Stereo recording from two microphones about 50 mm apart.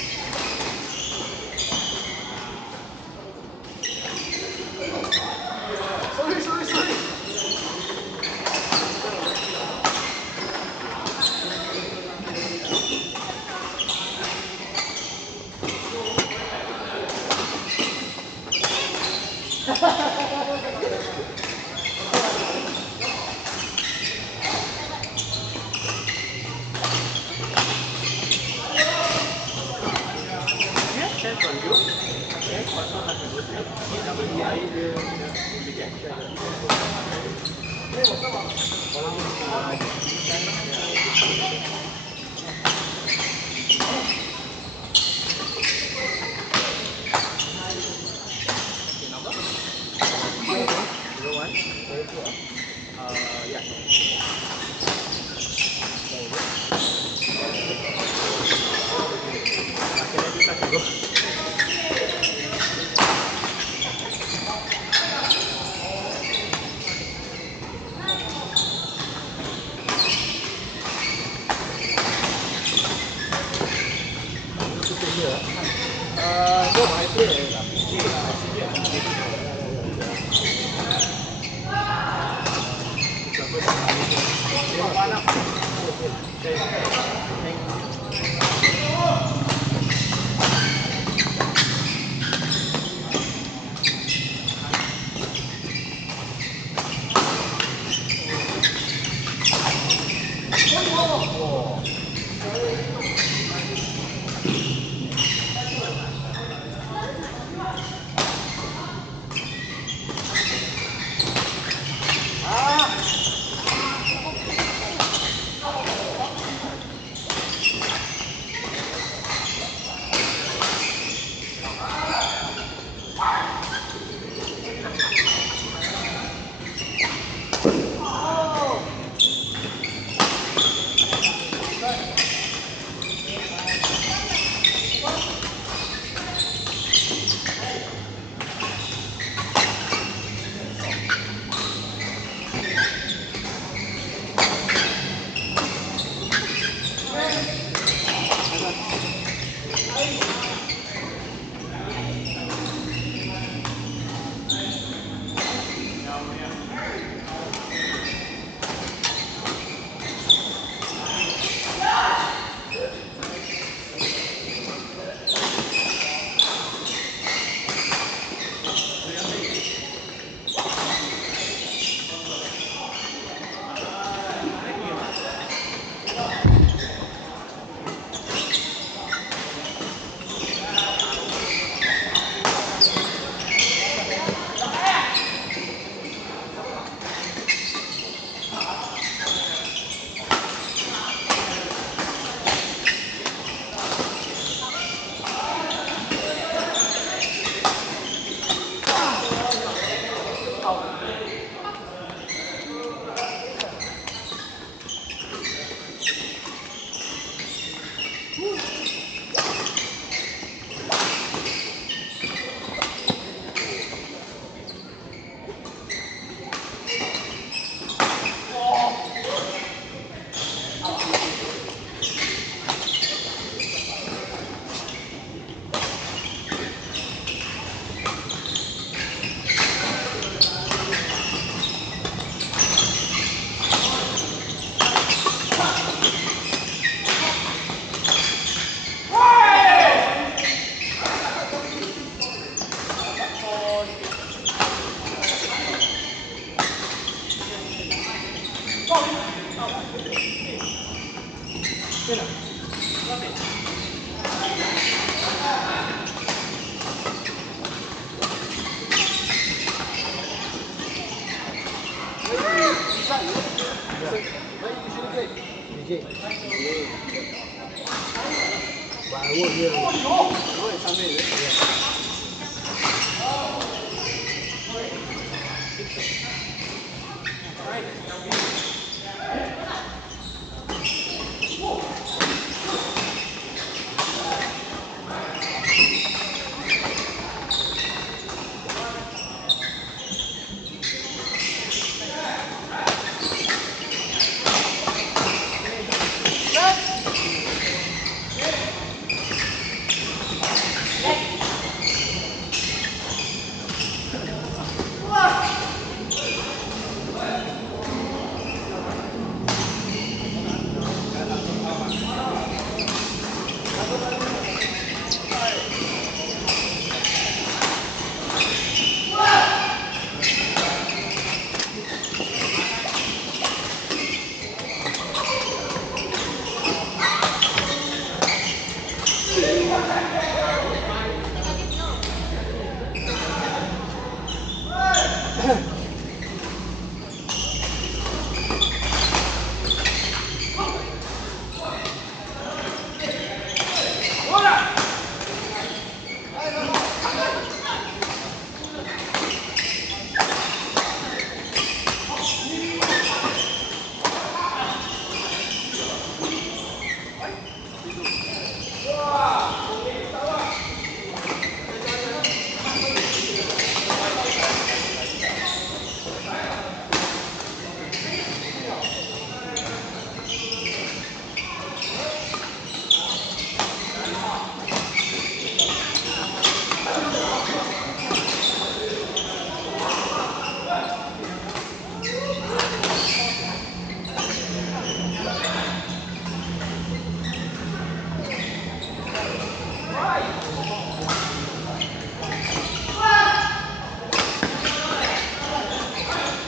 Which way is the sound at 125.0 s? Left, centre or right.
Centre.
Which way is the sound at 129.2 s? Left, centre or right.
Left.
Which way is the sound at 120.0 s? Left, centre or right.
Left.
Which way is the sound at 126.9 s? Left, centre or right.
Centre.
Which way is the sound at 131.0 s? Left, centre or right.
Left.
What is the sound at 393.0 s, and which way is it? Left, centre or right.
Basketball bounce, left.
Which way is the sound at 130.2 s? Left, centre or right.
Centre.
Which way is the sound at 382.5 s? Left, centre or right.
Centre.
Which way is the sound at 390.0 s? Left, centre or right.
Centre.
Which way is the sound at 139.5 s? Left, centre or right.
Centre.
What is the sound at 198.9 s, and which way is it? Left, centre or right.
Basketball bounce, centre.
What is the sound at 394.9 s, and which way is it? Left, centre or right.
Basketball bounce, centre.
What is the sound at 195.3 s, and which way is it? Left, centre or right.
Basketball bounce, left.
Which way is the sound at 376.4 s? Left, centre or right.
Left.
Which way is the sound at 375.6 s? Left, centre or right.
Left.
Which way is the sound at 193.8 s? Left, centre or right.
Centre.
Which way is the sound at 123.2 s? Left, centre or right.
Left.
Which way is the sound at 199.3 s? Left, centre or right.
Left.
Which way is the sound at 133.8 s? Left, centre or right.
Centre.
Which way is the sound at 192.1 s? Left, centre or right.
Centre.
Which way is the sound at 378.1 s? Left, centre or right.
Left.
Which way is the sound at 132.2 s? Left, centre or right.
Left.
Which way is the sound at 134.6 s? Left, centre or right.
Left.